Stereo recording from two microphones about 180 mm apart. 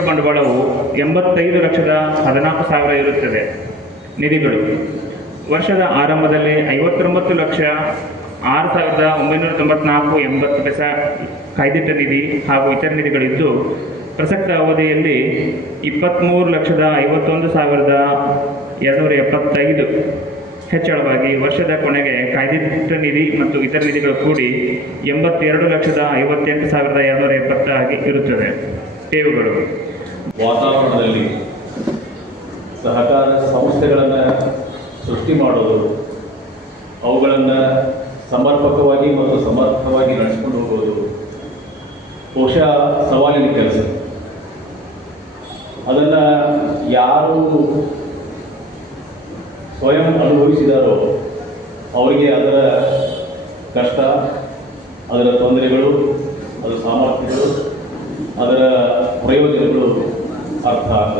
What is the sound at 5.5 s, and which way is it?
A man's voice, 75° right (ahead or behind).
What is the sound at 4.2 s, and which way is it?
A man's voice, 75° right (ahead or behind).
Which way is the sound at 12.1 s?
65° right (ahead or behind).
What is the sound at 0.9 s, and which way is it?
A man's voice, 70° right (ahead or behind).